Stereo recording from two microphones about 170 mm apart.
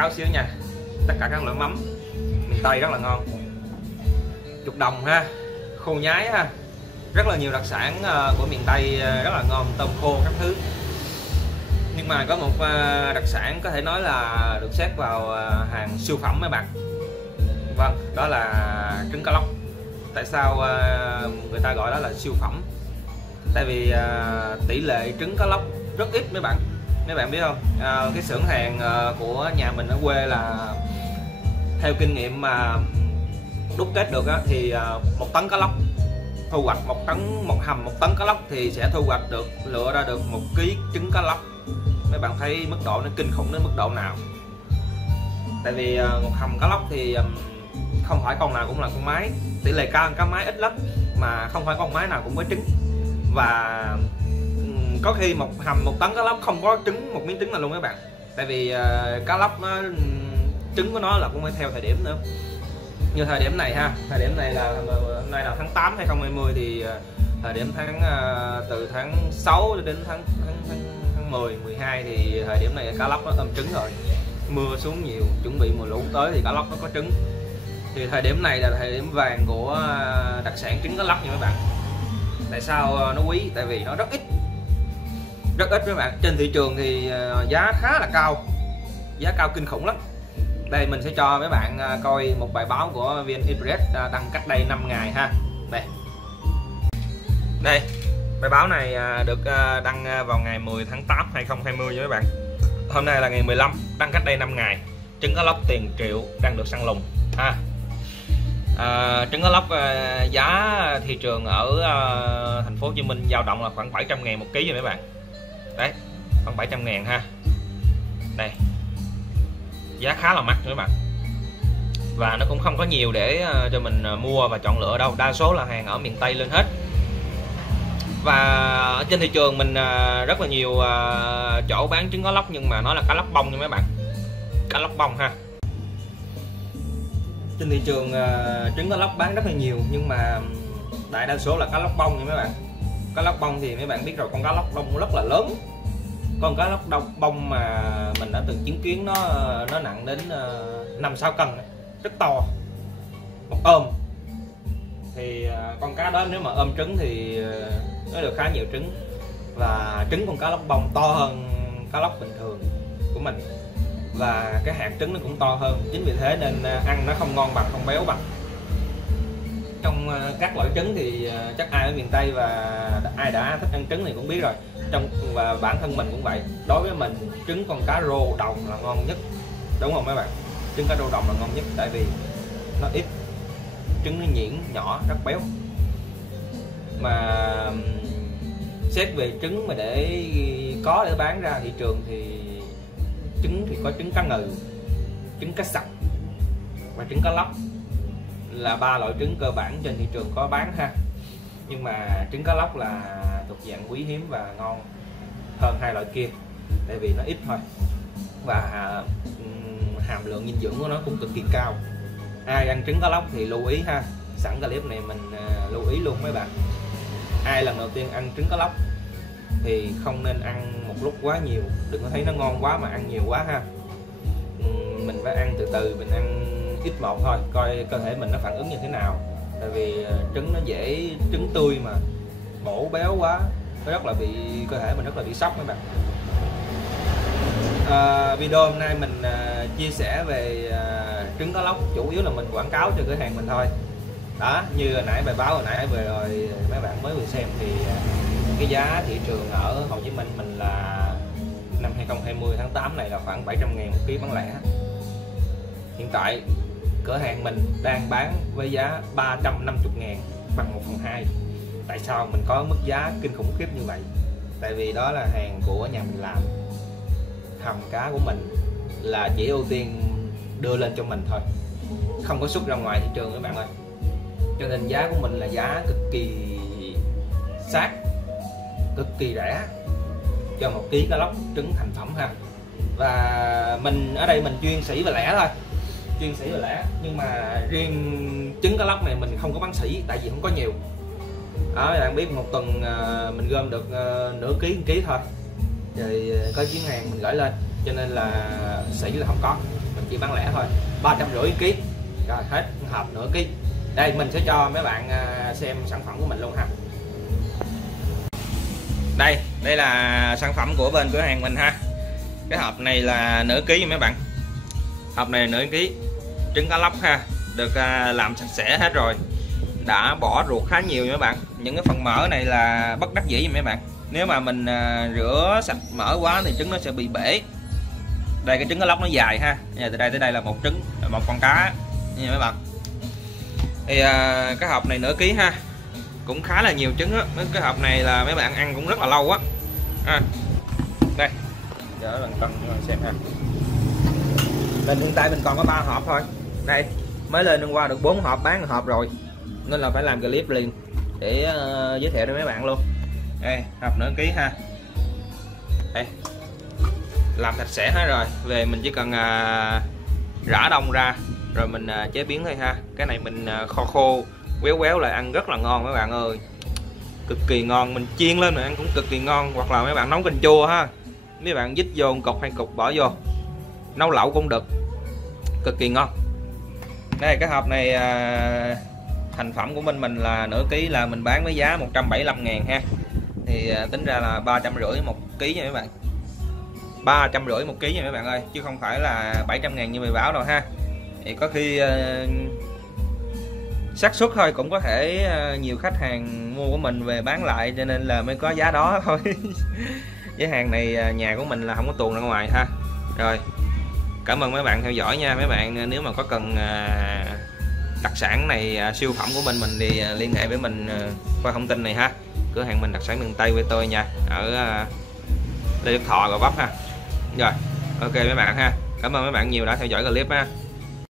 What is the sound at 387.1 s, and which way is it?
Speech, centre (ahead or behind).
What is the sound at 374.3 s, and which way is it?
Speech, 5° right (ahead or behind).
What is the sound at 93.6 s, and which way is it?
Mantra, centre (ahead or behind).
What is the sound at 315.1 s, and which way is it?
Speech, 5° right (ahead or behind).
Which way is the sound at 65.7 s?
10° left (ahead or behind).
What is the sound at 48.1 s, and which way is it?
Speech, 10° right (ahead or behind).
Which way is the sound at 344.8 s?
25° left (ahead or behind).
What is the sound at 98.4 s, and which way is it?
Mantra, 5° left (ahead or behind).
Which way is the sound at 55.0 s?
5° left (ahead or behind).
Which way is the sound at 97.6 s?
Centre (ahead or behind).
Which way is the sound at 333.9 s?
5° right (ahead or behind).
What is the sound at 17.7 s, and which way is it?
Speech, centre (ahead or behind).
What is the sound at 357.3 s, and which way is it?
Speech, centre (ahead or behind).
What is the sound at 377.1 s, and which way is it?
Speech, centre (ahead or behind).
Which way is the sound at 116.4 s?
Centre (ahead or behind).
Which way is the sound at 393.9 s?
5° right (ahead or behind).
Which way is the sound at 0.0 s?
Centre (ahead or behind).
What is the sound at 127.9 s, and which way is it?
Speech, 5° left (ahead or behind).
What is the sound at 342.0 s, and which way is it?
Speech, 25° left (ahead or behind).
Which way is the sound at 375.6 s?
Centre (ahead or behind).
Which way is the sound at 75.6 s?
Centre (ahead or behind).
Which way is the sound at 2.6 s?
15° left (ahead or behind).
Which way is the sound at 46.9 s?
Centre (ahead or behind).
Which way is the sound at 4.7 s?
Centre (ahead or behind).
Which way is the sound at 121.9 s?
Centre (ahead or behind).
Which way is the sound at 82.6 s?
Centre (ahead or behind).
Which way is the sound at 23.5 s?
Centre (ahead or behind).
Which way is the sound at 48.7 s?
5° left (ahead or behind).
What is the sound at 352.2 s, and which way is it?
Speech, 15° left (ahead or behind).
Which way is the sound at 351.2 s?
30° left (ahead or behind).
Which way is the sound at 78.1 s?
Centre (ahead or behind).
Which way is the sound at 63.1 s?
5° right (ahead or behind).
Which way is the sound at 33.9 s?
5° left (ahead or behind).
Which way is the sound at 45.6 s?
5° left (ahead or behind).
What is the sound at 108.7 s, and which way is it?
Mantra, 5° left (ahead or behind).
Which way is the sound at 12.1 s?
5° left (ahead or behind).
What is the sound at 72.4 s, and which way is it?
Speech, centre (ahead or behind).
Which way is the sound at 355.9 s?
Centre (ahead or behind).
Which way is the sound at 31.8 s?
5° left (ahead or behind).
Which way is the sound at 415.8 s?
5° right (ahead or behind).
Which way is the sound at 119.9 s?
5° left (ahead or behind).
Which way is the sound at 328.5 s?
Centre (ahead or behind).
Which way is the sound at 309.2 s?
5° right (ahead or behind).